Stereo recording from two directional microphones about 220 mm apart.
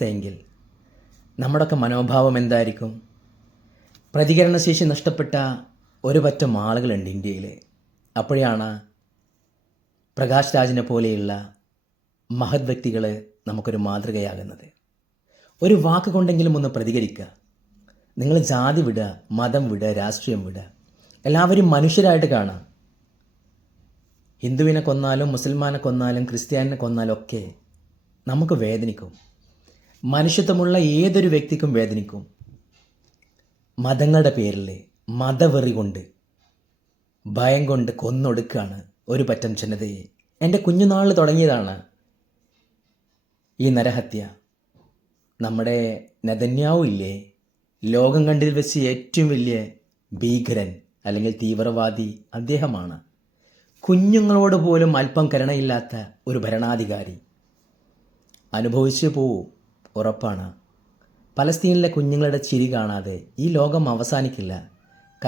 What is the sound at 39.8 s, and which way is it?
Speech, 30° left (ahead or behind).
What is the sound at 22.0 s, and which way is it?
Speech, 10° left (ahead or behind).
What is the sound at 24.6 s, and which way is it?
Speech, 15° left (ahead or behind).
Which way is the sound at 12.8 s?
10° left (ahead or behind).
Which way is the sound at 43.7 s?
15° left (ahead or behind).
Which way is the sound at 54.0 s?
20° left (ahead or behind).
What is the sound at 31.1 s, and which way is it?
Speech, 15° left (ahead or behind).